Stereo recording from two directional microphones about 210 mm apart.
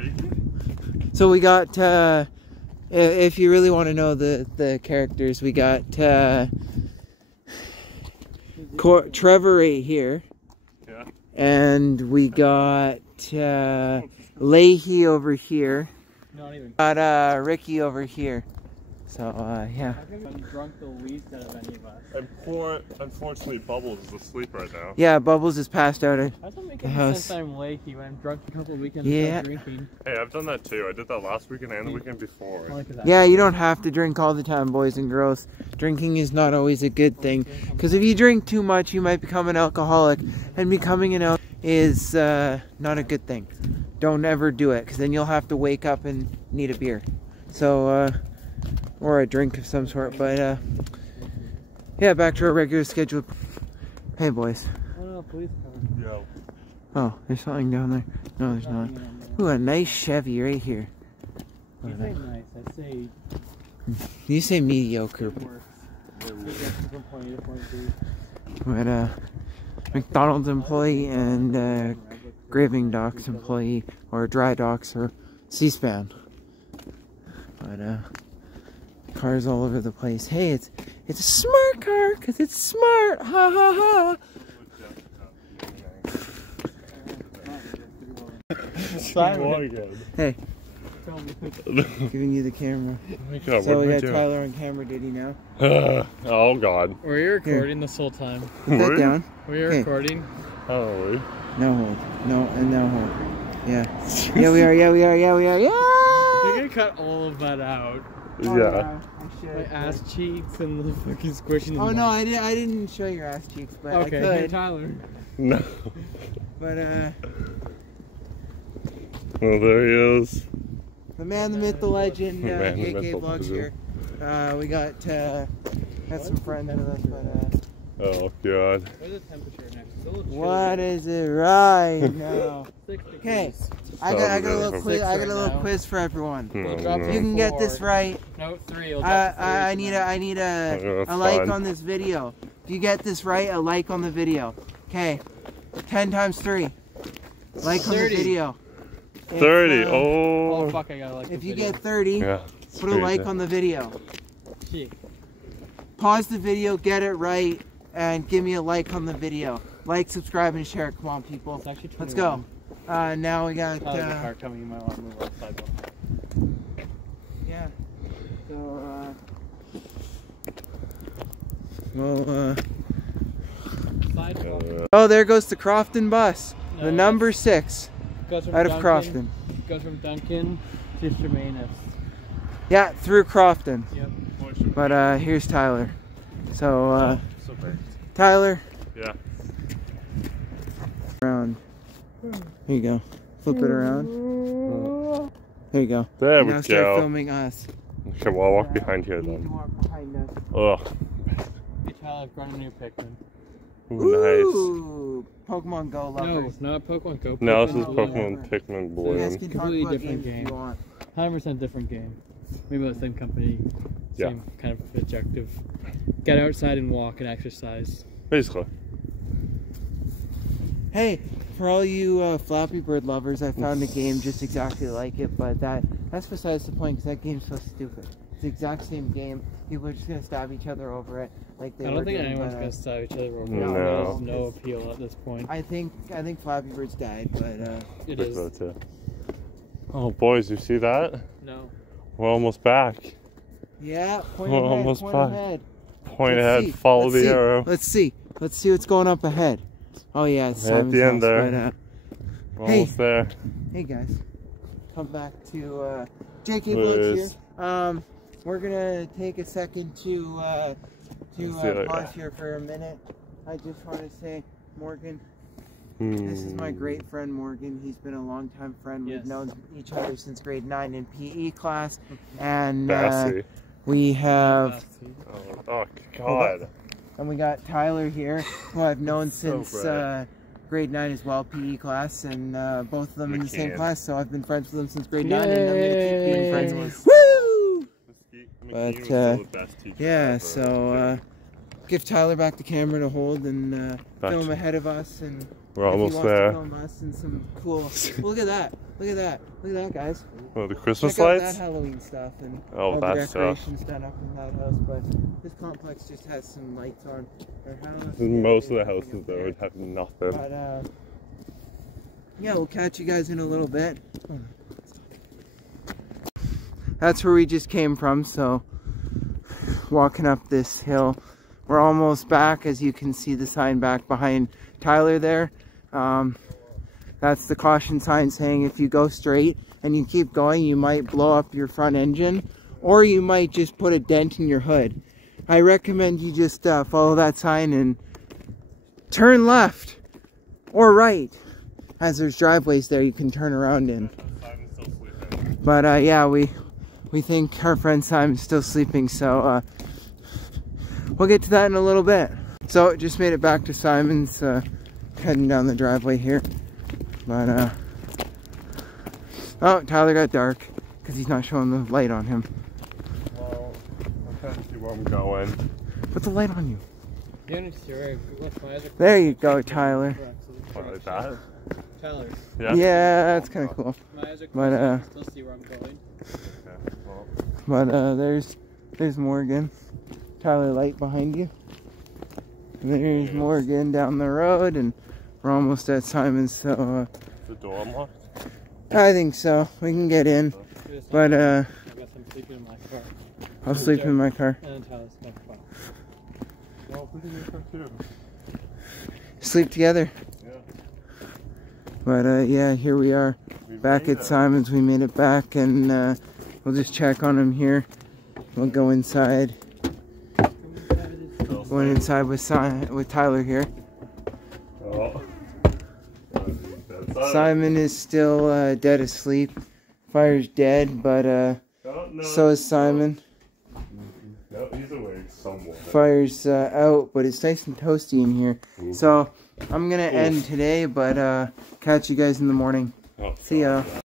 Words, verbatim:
So we got, uh, if you really want to know the, the characters, we got uh, Cor Trevor right here. Yeah. And we got uh, Leahy over here. Not even. Got uh, Ricky over here. So, uh, yeah. I'm drunk the least out of any of us. And poor, unfortunately, Bubbles is asleep right now. Yeah, Bubbles is passed out at That's not making sense I'm Leahy when I'm drunk a couple of weekends yeah. drinking. Hey, I've done that too. I did that last weekend and the weekend before. Like yeah, you don't have to drink all the time, boys and girls. Drinking is not always a good thing. Because if you drink too much, you might become an alcoholic. And becoming an alcoholic is uh, not a good thing. Don't ever do it, because then you'll have to wake up and need a beer. So, uh... or a drink of some sort, but uh, yeah, back to our regular schedule. Hey, boys. Oh, no, police car. Yo. Oh, there's something down there. No, there's not. Ooh, a nice Chevy right here. You say nice, I say... You say mediocre. But, uh, McDonald's employee and uh, Graving Docks employee, or Dry Docks, or C-SPAN. But, uh... cars all over the place. Hey, it's it's a smart car because it's smart. Ha ha ha. Hey, giving you the camera. Oh my God, so we got doing? Tyler on camera, did he now? Uh, oh God. Were you recording Here. this whole time? Put that down. Were you okay. recording? Oh. No hold. No and no hold. Yeah. Yeah we are. Yeah we are. Yeah we are. Yeah. You're gonna cut all of that out. Oh, yeah. yeah, I should. My ass cheeks and the fucking squishing. Oh no, I didn't. I didn't show your ass cheeks, but okay, I could. Hey, Tyler. No. But uh. Well, there he is. The man, the myth, the legend, uh, J K Vlogs here. Uh, we got uh, had some friends with us, but uh. Oh God. What's the temperature next? What is it right now? Okay, I got, I got a little quiz. I got a little quiz for everyone. Mm-hmm. You can get this right. No, three. I, I, I need a, I need a, a like on this video. If you get this right, a like on the video. Okay, ten times three. Like on the video. Thirty. If, uh, oh. Oh fuck! I gotta like. If you video. get thirty, yeah, put a like on the video. Gee. Pause the video, get it right, and give me a like on the video. Like, subscribe, and share. Come on, people. Let's go. Uh, now we got. Uh, oh, there's a car coming. You might want to move off the sidewalk. Yeah. So, uh. Well, uh. Sidewalk. Oh, there goes the Crofton bus. No, the number six. Goes from out Duncan, of Crofton. Goes from Duncan to Shermanus. Yeah, through Crofton. Yep. But, uh, here's Tyler. So, uh. So Tyler. Yeah. Around. Here you go. Flip it around. There you go. There and we now go. Start filming us. Okay, well I'll walk yeah, behind here then. Walk behind us. Ugh. Hey Tyler, I've got a new Pikmin. Ooh, nice. Pokemon Go lovers. No, not Pokemon Go. Pokemon no, this is Pokemon Pikmin Bloom. So completely different game. one hundred percent different game. Maybe the same company, same yeah. kind of objective. Get outside and walk and exercise. Basically. Hey, for all you uh, Flappy Bird lovers, I found a game just exactly like it, but that that's besides the point because that game's so stupid. It's the exact same game. People are just going to stab each other over it. like they I don't think anyone's gonna stab each other. No, no. There's no appeal at this point. I think I think Flappy Bird's died, but uh, it is. So oh, boys, you see that? No. We're almost back. Yeah, point We're ahead. Almost point back. ahead. Point Let's ahead. See. Follow Let's the see. arrow. Let's see. Let's see what's going up ahead. Oh yeah, it's right at the end there. Right, uh, We're hey. almost there. Hey guys, come back to uh, J K Vlogs here. Um, we're gonna take a second to uh, to uh, pause like here for a minute. I just want to say, Morgan, hmm. this is my great friend Morgan. He's been a longtime friend. Yes. We've known each other since grade nine in P E class, and uh, we have. Oh, oh God. And we got Tyler here, who I've known so since uh, grade nine as well, P E class, and uh, both of them we in the can. same class. So I've been friends with them since grade Yay. nine, and I'm gonna keep being friends with them. Woo! But uh, yeah, so uh, give Tyler back the camera to hold and uh, film ahead of us, and we're almost he wants there. To film us and some cool. Look at that! Look at that! Look at that, guys! Oh, the Christmas Check lights! Out that Halloween stuff and oh, all the decorations stuff. done up in that house. But this complex just has some lights on. Our house, Most of the houses though would have nothing. But uh, yeah, we'll catch you guys in a little bit. That's where we just came from. So walking up this hill, we're almost back. As you can see, the sign back behind Tyler there. Um, that's the caution sign saying if you go straight and you keep going, you might blow up your front engine, or you might just put a dent in your hood. I recommend you just uh, follow that sign and turn left or right, as there's driveways there you can turn around in. But uh, yeah, we we think our friend Simon's still sleeping, so uh, we'll get to that in a little bit. So just made it back to Simon's, uh, heading down the driveway here. But uh, oh, Tyler got dark because he's not showing the light on him. Well, I'm trying to see where I'm going. Put the light on you. There you go, Tyler. What, like that? Tyler. Yeah. Yeah, that's kind of cool. My eyes are but uh, I still see where I'm going. Okay, well. But uh, there's there's Morgan. Tyler, light behind you. There's yes. Morgan down the road, and we're almost at Simon's. So uh, is the door unlocked? I think so. We can get in. But uh, I guess I'm sleeping in my car. I'll sleep in my car. And Tyler's in my car. Well, sleep in your car too. Sleep together. But uh, yeah, here we are we back at it. Simon's. We made it back, and uh, we'll just check on him here. We'll go inside. Going inside with si with Tyler here. Oh. Simon is still uh, dead asleep. Fire's dead, but uh, oh, no. so is Simon. No, he's awake somewhat. Fire's uh, out, but it's nice and toasty in here. Ooh. So I'm gonna Ooh. end today, but uh, catch you guys in the morning. Oh, See ya.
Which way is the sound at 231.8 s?
55° left (ahead or behind).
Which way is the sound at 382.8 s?
40° right (ahead or behind).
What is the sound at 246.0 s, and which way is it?
Speech, 10° left (ahead or behind).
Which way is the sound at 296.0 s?
5° left (ahead or behind).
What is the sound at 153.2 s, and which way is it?
Speech, centre (ahead or behind).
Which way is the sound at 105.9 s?
15° right (ahead or behind).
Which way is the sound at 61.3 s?
25° left (ahead or behind).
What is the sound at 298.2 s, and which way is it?
Speech, 55° left (ahead or behind).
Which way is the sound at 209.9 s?
55° left (ahead or behind).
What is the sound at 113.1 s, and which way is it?
Speech, 10° left (ahead or behind).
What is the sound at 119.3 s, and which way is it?
Speech, 40° left (ahead or behind).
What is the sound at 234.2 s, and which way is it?
Speech, 40° left (ahead or behind).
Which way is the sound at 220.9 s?
35° left (ahead or behind).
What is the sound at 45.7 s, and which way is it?
Speech, centre (ahead or behind).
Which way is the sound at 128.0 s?
60° left (ahead or behind).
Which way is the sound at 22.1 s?
30° right (ahead or behind).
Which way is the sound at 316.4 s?
Centre (ahead or behind).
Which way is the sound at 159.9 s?
10° right (ahead or behind).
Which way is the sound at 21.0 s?
30° right (ahead or behind).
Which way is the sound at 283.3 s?
Centre (ahead or behind).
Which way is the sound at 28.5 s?
60° left (ahead or behind).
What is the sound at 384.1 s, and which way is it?
Speech, centre (ahead or behind).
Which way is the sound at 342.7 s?
20° left (ahead or behind).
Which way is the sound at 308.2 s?
40° left (ahead or behind).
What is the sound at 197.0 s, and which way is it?
Speech, 55° left (ahead or behind).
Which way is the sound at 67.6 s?
15° left (ahead or behind).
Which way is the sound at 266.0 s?
10° left (ahead or behind).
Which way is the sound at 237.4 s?
50° left (ahead or behind).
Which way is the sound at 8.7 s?
30° left (ahead or behind).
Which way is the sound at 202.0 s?
25° left (ahead or behind).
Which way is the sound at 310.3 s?
30° left (ahead or behind).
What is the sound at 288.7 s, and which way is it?
Speech, 25° left (ahead or behind).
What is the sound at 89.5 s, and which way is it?
Speech, 25° left (ahead or behind).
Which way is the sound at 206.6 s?
60° left (ahead or behind).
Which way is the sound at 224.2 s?
Centre (ahead or behind).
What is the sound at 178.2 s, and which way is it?
Speech, 30° left (ahead or behind).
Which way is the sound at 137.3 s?
10° right (ahead or behind).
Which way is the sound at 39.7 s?
15° left (ahead or behind).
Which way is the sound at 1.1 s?
20° left (ahead or behind).